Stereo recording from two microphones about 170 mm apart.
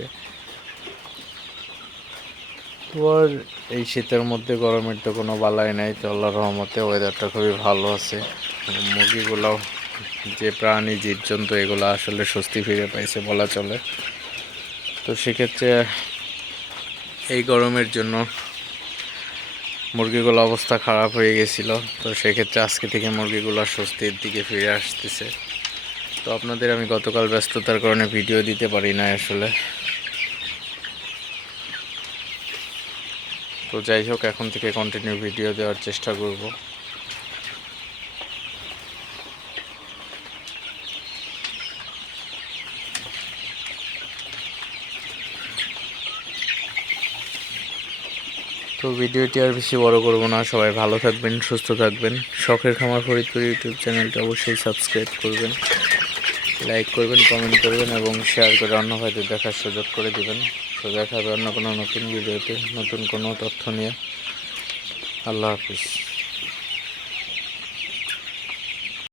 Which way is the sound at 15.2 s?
10° left (ahead or behind).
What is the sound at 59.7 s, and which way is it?
Chicken, 10° left (ahead or behind).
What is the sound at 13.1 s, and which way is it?
Speech, 40° left (ahead or behind).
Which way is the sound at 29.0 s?
15° left (ahead or behind).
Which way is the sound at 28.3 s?
30° left (ahead or behind).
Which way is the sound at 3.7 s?
Centre (ahead or behind).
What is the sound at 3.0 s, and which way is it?
Speech, 25° right (ahead or behind).